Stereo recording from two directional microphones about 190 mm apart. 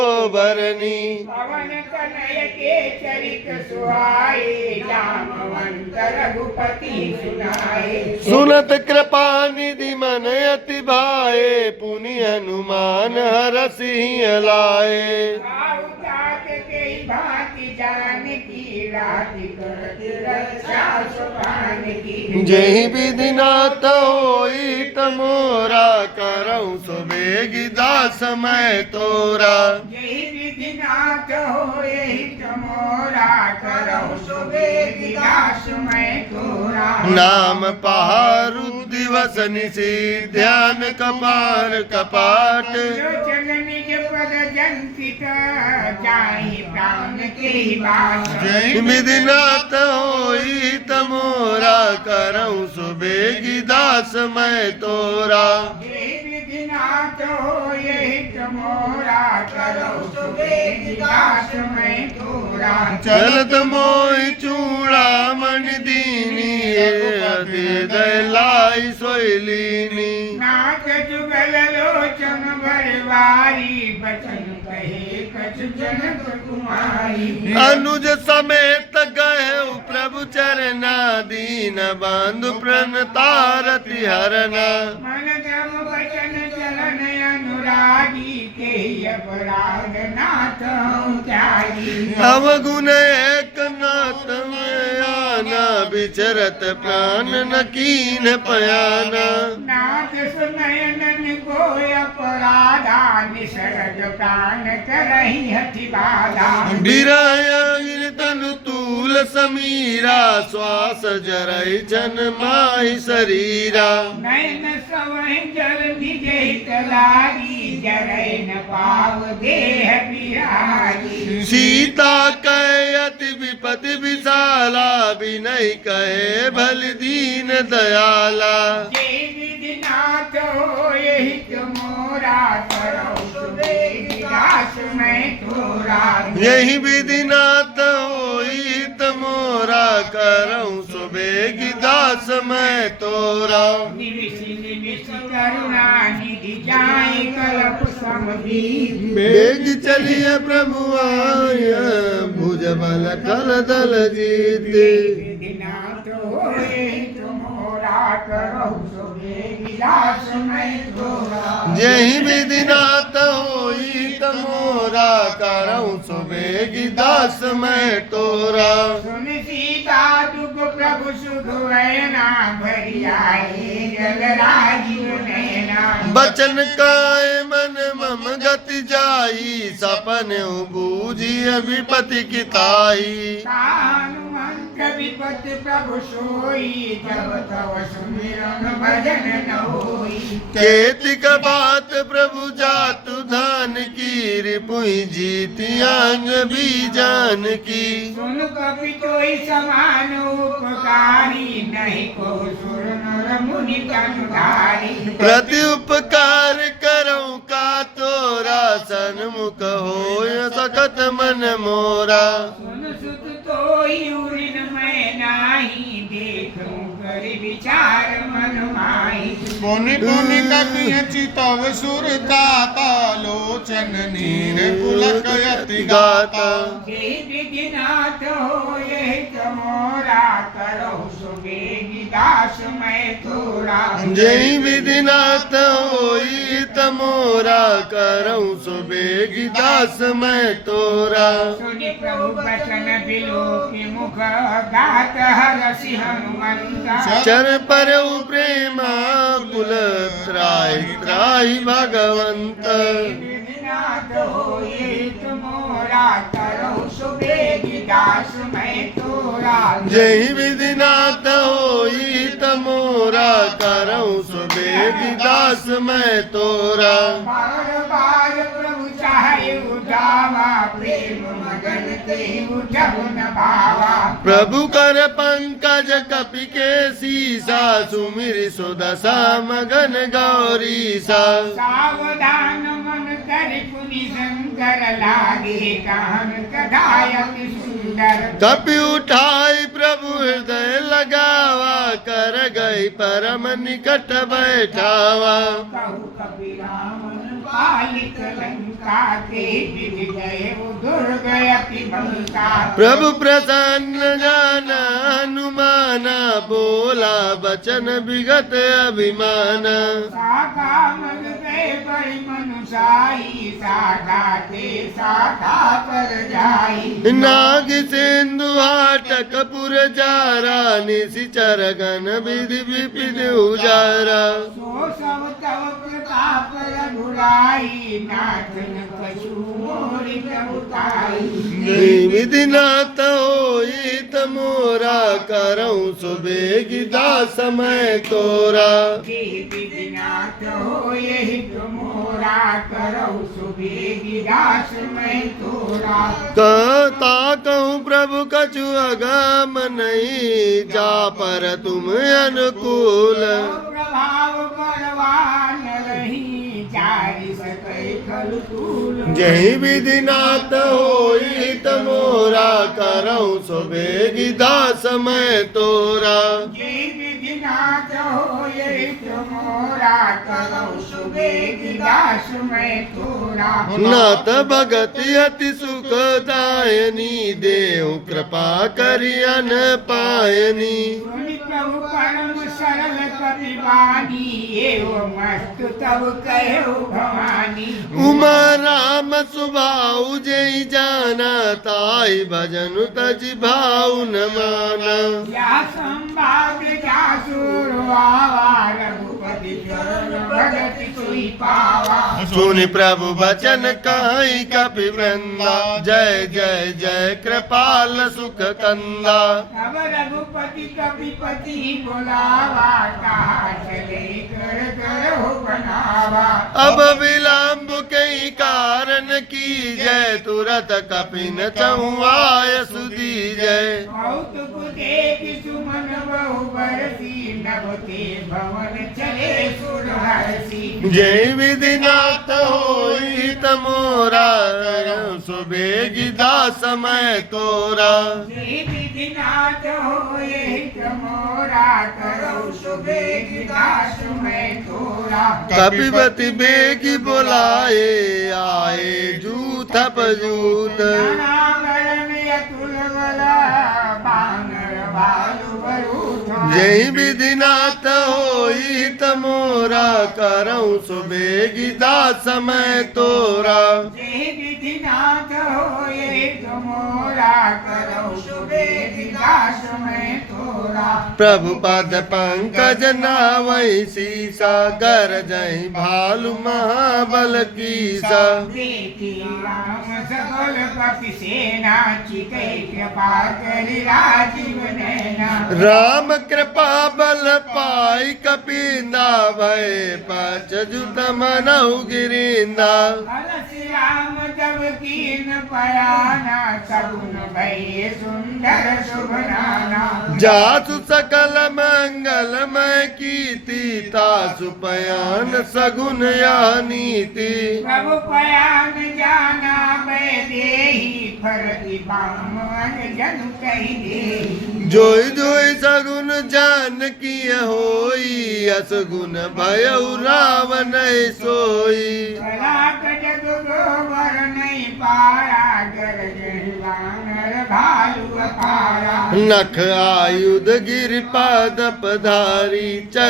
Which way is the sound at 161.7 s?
5° right (ahead or behind).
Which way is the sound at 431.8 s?
45° left (ahead or behind).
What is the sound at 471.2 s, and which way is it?
Mantra, 5° right (ahead or behind).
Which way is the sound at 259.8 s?
10° right (ahead or behind).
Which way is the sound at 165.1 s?
10° right (ahead or behind).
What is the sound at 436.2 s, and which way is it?
Mantra, 5° right (ahead or behind).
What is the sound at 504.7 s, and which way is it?
Mantra, 5° right (ahead or behind).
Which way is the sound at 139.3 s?
Centre (ahead or behind).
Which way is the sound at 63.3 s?
5° left (ahead or behind).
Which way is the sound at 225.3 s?
50° left (ahead or behind).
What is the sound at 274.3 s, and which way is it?
Mantra, 5° right (ahead or behind).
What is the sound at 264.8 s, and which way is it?
Chant, 10° right (ahead or behind).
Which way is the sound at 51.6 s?
5° right (ahead or behind).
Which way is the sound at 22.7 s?
25° right (ahead or behind).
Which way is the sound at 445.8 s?
5° right (ahead or behind).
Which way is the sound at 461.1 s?
5° right (ahead or behind).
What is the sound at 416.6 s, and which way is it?
Mantra, 5° right (ahead or behind).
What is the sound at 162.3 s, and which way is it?
Chant, 5° right (ahead or behind).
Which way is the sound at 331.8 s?
Centre (ahead or behind).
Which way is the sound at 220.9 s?
45° left (ahead or behind).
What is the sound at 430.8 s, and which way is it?
Music, 10° right (ahead or behind).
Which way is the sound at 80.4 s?
Centre (ahead or behind).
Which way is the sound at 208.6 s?
Centre (ahead or behind).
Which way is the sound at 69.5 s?
5° left (ahead or behind).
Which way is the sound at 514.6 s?
Centre (ahead or behind).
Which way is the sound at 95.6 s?
Centre (ahead or behind).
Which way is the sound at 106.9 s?
Centre (ahead or behind).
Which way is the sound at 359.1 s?
10° right (ahead or behind).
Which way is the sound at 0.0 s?
15° left (ahead or behind).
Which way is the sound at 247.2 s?
5° right (ahead or behind).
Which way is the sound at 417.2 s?
5° right (ahead or behind).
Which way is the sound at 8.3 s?
10° left (ahead or behind).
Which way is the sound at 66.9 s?
Centre (ahead or behind).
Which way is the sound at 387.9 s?
Centre (ahead or behind).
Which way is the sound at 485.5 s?
5° right (ahead or behind).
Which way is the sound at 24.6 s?
10° left (ahead or behind).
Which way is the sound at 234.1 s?
5° right (ahead or behind).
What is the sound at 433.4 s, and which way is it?
Music, 5° right (ahead or behind).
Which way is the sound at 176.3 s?
Centre (ahead or behind).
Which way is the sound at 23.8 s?
Centre (ahead or behind).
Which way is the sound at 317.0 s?
5° right (ahead or behind).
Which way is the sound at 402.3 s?
Centre (ahead or behind).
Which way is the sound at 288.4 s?
Centre (ahead or behind).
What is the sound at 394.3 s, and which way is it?
Mantra, 50° left (ahead or behind).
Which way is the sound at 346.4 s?
Centre (ahead or behind).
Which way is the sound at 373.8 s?
Centre (ahead or behind).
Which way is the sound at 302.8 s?
5° right (ahead or behind).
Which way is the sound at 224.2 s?
Centre (ahead or behind).